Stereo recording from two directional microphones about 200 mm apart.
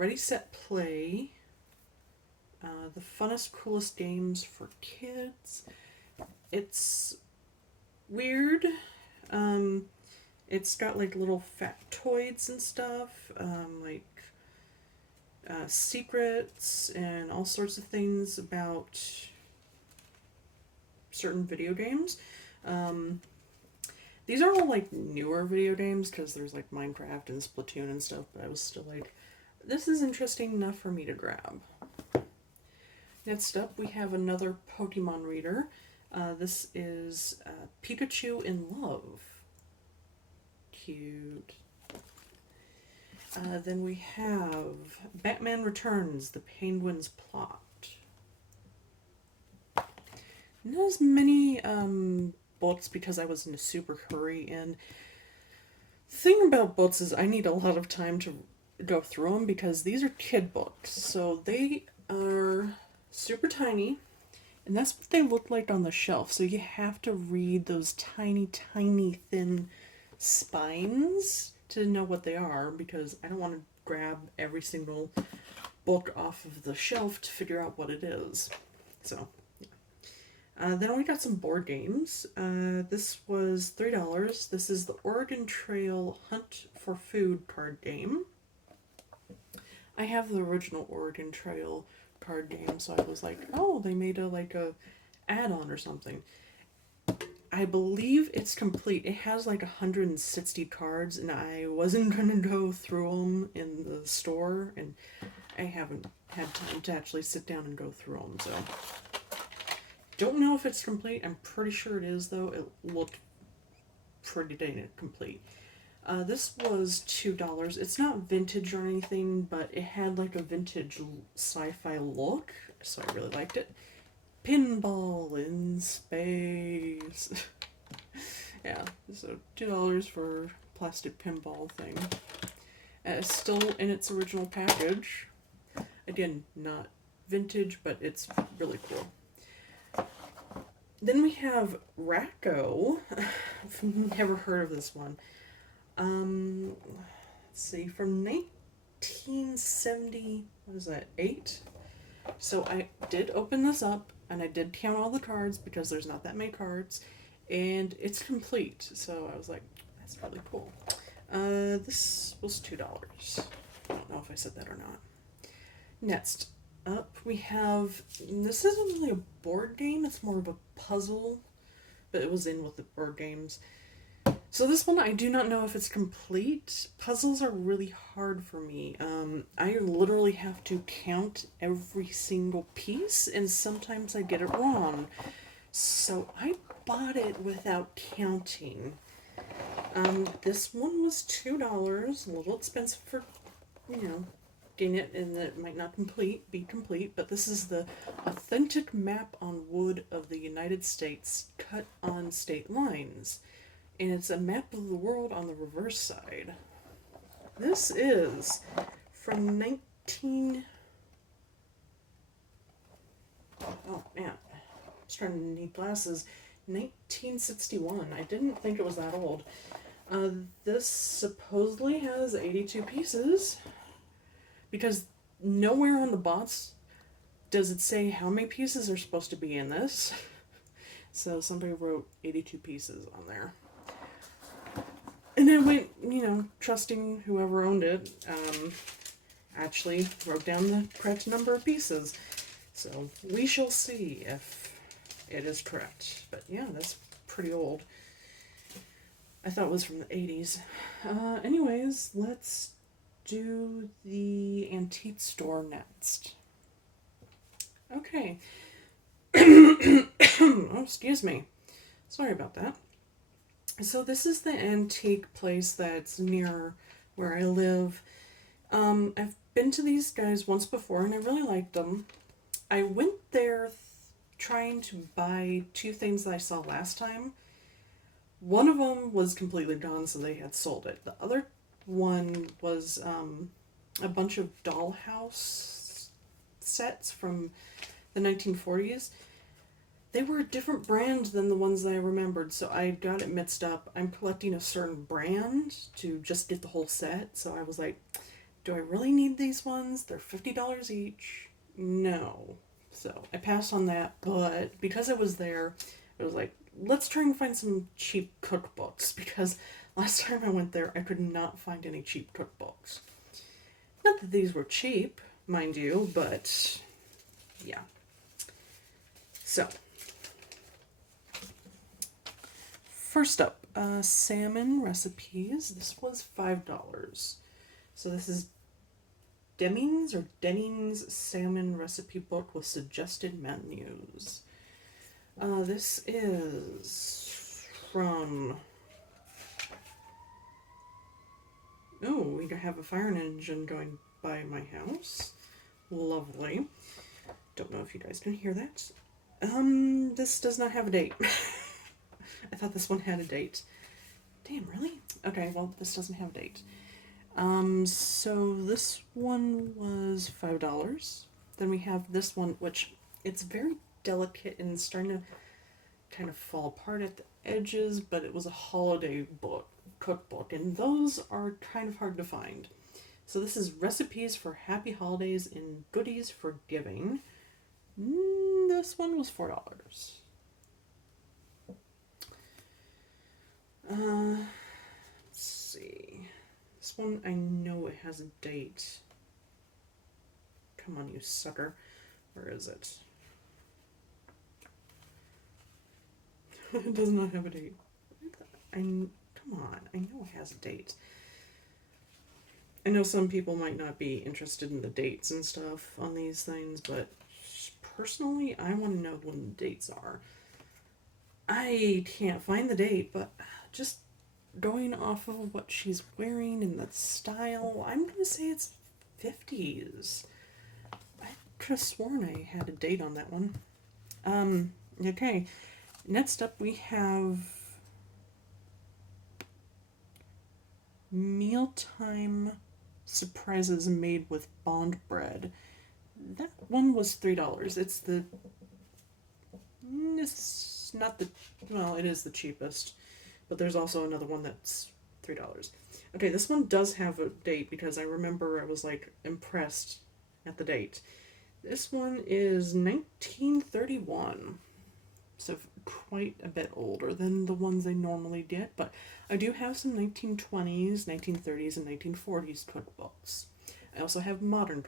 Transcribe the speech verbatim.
Ready, Set, Play. Uh, the funnest, coolest games for kids. It's weird. Um, it's got like little factoids and stuff, um, like uh, secrets and all sorts of things about certain video games. Um, these are all like newer video games because there's like Minecraft and Splatoon and stuff, but I was still like, this is interesting enough for me to grab. Next up, we have another Pokemon reader. Uh, this is uh, Pikachu in Love. Cute. Uh, then we have Batman Returns, The Penguin's Plot. Not as many um, books because I was in a super hurry, and the thing about books is I need a lot of time to go through them because these are kid books. So they are super tiny. And that's what they look like on the shelf. So you have to read those tiny, tiny, thin spines to know what they are, because I don't want to grab every single book off of the shelf to figure out what it is. So, yeah. Uh, then we got some board games. Uh, this was three dollars. This is the Oregon Trail Hunt for Food card game. I have the original Oregon Trail card game, so I was like, oh, they made a like a add-on or something. I believe it's complete. It has like one hundred sixty cards, and I wasn't gonna go through them in the store, and I haven't had time to actually sit down and go through them, so don't know if it's complete. I'm pretty sure it is, though. It looked pretty dang complete. Uh, this was two dollars. It's not vintage or anything, but it had like a vintage sci-fi look, so I really liked it. Pinball in Space. Yeah, so two dollars for plastic pinball thing. Uh, it's still in its original package. Again, not vintage, but it's really cool. Then we have Racco. I've never heard of this one. Um, let's see, from nineteen seventy, what is that, eight? So I did open this up, and I did count all the cards, because there's not that many cards, and it's complete, so I was like, that's really cool. Uh, this was two dollars. I don't know if I said that or not. Next up, we have, this isn't really a board game, it's more of a puzzle, but it was in with the board games. So this one, I do not know if it's complete. Puzzles are really hard for me. Um, I literally have to count every single piece, and sometimes I get it wrong. So I bought it without counting. Um, this one was two dollars, a little expensive for, you know, getting it, and that it might not complete be complete, but this is the authentic map on wood of the United States cut on state lines. And it's a map of the world on the reverse side. This is from nineteen... Oh, man. I was trying to need glasses. nineteen sixty-one. I didn't think it was that old. Uh, this supposedly has eighty-two pieces, because nowhere on the box does it say how many pieces are supposed to be in this. So somebody wrote eighty-two pieces on there. And I went, you know, trusting whoever owned it, um, actually wrote down the correct number of pieces. So we shall see if it is correct. But yeah, that's pretty old. I thought it was from the eighties. Uh, anyways, let's do the antique store next. Okay. Oh, excuse me. Sorry about that. So this is the antique place that's near where I live. Um, I've been to these guys once before and I really liked them. I went there th- trying to buy two things that I saw last time. One of them was completely gone, so they had sold it. The other one was um, a bunch of dollhouse sets from the nineteen forties. They were a different brand than the ones that I remembered, so I got it mixed up. I'm collecting a certain brand to just get the whole set, so I was like, do I really need these ones? They're fifty dollars each. No. So I passed on that, but because it was there, I was like, let's try and find some cheap cookbooks, because last time I went there, I could not find any cheap cookbooks. Not that these were cheap, mind you, but yeah. So, first up, uh, salmon recipes. This was five dollars. So this is Demings or Dennings salmon recipe book with suggested menus. Uh, this is from, oh, we have a fire engine going by my house. Lovely. Don't know if you guys can hear that. Um, this does not have a date. I thought this one had a date. Damn, really? Okay, well, this doesn't have a date. Um, so this one was five dollars. Then we have this one, which it's very delicate and starting to kind of fall apart at the edges, but it was a holiday book, cookbook, and those are kind of hard to find. So this is Recipes for Happy Holidays and Goodies for Giving. Mm, this one was four dollars. Uh, let's see. This one, I know it has a date. Come on, you sucker. Where is it? It does not have a date. I, come on, I know it has a date. I know some people might not be interested in the dates and stuff on these things, but personally, I want to know when the dates are. I can't find the date, but just going off of what she's wearing and the style, I'm going to say it's fifties. I could have sworn I had a date on that one. Um, okay. Next up, we have Mealtime Surprises Made with Bond Bread. That one was three dollars. It's the... It's not the... Well, it is the cheapest. But there's also another one that's three dollars. Okay, this one does have a date because I remember I was, like, impressed at the date. This one is nineteen thirty-one. So quite a bit older than the ones I normally get, but I do have some nineteen twenties, nineteen thirties, and nineteen forties cookbooks. I also have modern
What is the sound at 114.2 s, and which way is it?
Speech, 45° right (ahead or behind).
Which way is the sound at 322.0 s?
50° right (ahead or behind).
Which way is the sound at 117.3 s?
45° right (ahead or behind).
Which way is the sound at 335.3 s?
45° right (ahead or behind).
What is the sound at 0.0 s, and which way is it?
Speech, 45° right (ahead or behind).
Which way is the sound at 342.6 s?
50° right (ahead or behind).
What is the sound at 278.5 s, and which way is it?
Speech, 45° right (ahead or behind).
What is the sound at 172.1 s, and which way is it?
Speech, 50° right (ahead or behind).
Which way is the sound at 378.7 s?
55° right (ahead or behind).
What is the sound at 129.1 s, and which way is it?
Speech, 40° right (ahead or behind).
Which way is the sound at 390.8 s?
50° right (ahead or behind).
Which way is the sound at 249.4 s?
50° right (ahead or behind).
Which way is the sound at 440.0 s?
55° right (ahead or behind).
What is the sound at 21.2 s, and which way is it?
Speech, 50° right (ahead or behind).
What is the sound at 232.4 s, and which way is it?
Speech, 45° right (ahead or behind).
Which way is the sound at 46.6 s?
45° right (ahead or behind).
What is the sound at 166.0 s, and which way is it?
Speech, 45° right (ahead or behind).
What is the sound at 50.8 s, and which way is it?
Speech, 45° right (ahead or behind).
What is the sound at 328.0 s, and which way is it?
Speech, 45° right (ahead or behind).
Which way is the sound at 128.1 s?
45° right (ahead or behind).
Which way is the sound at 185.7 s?
45° right (ahead or behind).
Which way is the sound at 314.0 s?
50° right (ahead or behind).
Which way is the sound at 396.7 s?
50° right (ahead or behind).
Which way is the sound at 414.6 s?
40° right (ahead or behind).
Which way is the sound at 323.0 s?
55° right (ahead or behind).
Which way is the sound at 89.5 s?
40° right (ahead or behind).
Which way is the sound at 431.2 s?
50° right (ahead or behind).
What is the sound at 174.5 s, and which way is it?
Speech, 45° right (ahead or behind).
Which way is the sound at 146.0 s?
50° right (ahead or behind).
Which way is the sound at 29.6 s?
45° right (ahead or behind).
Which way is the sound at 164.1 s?
45° right (ahead or behind).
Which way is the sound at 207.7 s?
50° right (ahead or behind).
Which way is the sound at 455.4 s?
40° right (ahead or behind).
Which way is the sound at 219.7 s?
50° right (ahead or behind).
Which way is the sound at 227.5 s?
45° right (ahead or behind).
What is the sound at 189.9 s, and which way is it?
Speech, 45° right (ahead or behind).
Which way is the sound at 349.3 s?
50° right (ahead or behind).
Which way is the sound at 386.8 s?
50° right (ahead or behind).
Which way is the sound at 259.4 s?
50° right (ahead or behind).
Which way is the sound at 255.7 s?
40° right (ahead or behind).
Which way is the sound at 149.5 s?
50° right (ahead or behind).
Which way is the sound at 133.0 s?
45° right (ahead or behind).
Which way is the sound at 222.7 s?
45° right (ahead or behind).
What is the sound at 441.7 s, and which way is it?
Speech, 50° right (ahead or behind).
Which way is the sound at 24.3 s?
50° right (ahead or behind).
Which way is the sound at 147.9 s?
50° right (ahead or behind).